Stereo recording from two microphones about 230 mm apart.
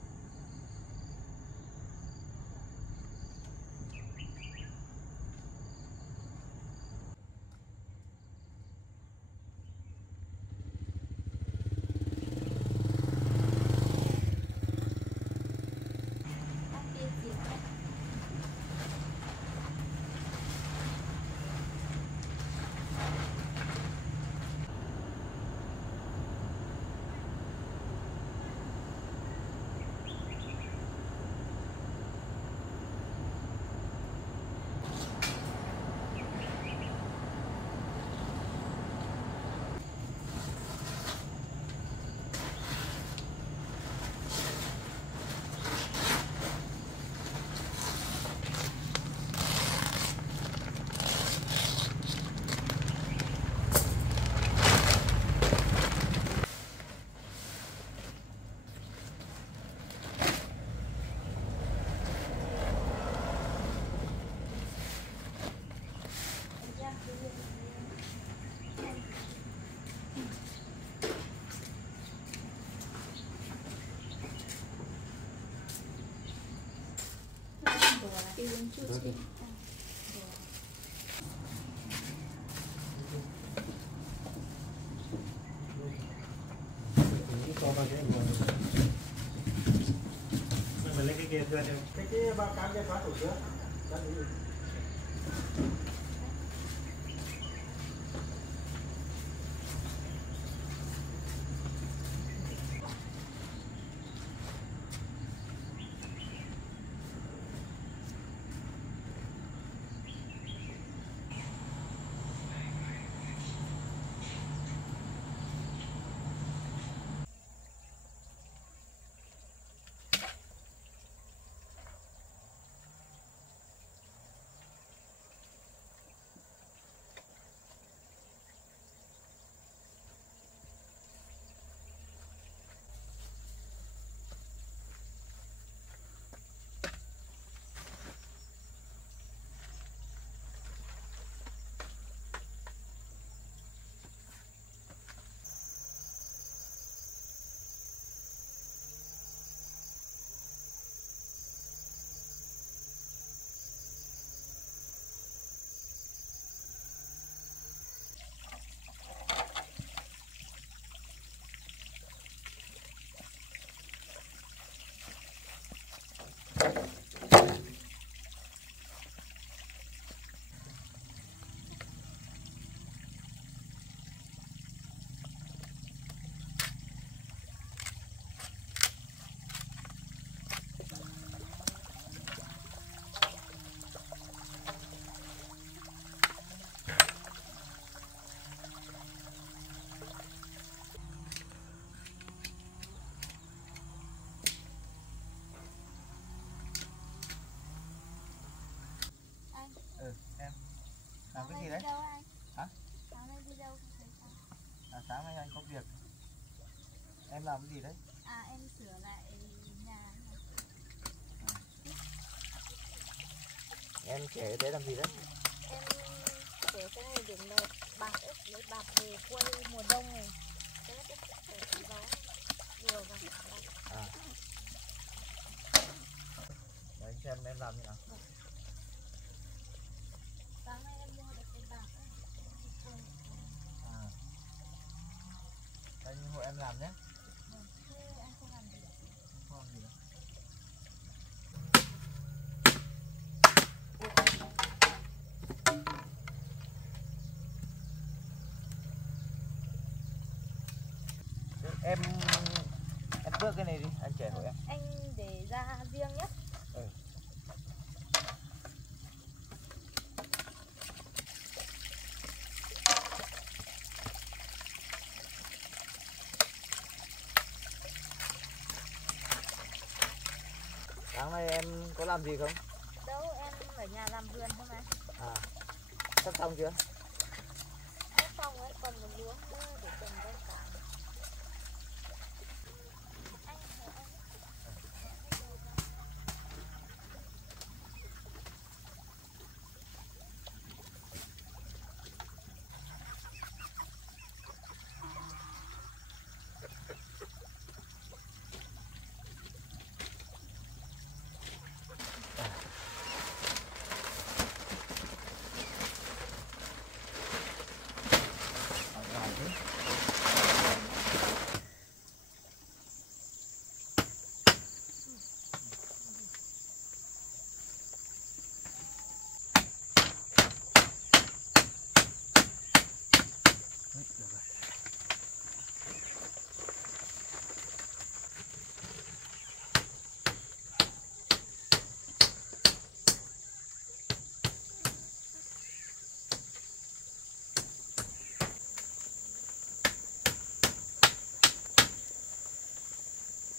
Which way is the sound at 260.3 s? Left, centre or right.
Centre.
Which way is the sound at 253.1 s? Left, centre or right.
Centre.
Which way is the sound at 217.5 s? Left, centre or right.
Centre.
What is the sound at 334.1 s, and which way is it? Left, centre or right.
Cricket, centre.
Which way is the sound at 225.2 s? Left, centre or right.
Left.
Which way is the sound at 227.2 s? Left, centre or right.
Centre.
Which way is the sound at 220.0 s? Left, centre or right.
Left.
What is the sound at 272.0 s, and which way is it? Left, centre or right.
Speech, centre.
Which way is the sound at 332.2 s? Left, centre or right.
Centre.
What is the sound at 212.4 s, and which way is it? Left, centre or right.
Trickle, left.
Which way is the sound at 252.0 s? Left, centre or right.
Centre.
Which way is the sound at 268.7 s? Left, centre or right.
Centre.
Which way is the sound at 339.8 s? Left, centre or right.
Centre.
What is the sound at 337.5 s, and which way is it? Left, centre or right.
Cricket, centre.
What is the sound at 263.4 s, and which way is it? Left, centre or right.
Water, left.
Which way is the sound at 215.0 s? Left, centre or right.
Centre.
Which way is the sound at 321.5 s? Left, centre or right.
Centre.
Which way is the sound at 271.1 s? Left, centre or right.
Centre.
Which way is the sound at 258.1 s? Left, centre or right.
Centre.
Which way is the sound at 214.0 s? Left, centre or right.
Centre.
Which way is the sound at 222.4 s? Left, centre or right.
Centre.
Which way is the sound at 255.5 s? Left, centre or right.
Centre.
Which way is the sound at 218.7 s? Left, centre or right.
Centre.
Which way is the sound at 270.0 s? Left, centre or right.
Centre.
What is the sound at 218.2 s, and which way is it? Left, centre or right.
Speech, left.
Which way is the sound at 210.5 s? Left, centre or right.
Centre.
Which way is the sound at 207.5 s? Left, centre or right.
Centre.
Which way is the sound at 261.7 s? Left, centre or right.
Left.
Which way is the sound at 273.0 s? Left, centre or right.
Centre.